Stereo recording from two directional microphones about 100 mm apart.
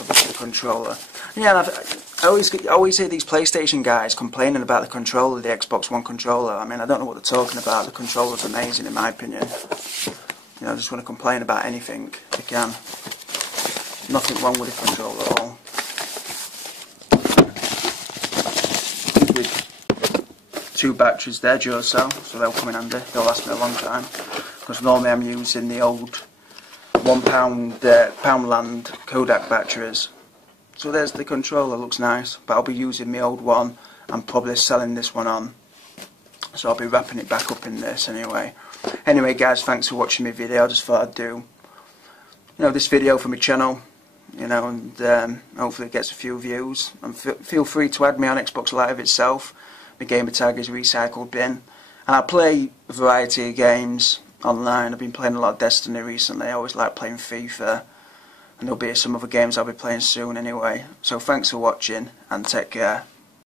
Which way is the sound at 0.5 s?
20° left (ahead or behind).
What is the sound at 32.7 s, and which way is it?
Speech, 35° left (ahead or behind).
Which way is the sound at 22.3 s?
15° left (ahead or behind).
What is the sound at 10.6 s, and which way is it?
Speech, 20° left (ahead or behind).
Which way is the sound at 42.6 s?
15° left (ahead or behind).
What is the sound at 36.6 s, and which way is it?
Speech, 20° left (ahead or behind).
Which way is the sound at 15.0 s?
5° left (ahead or behind).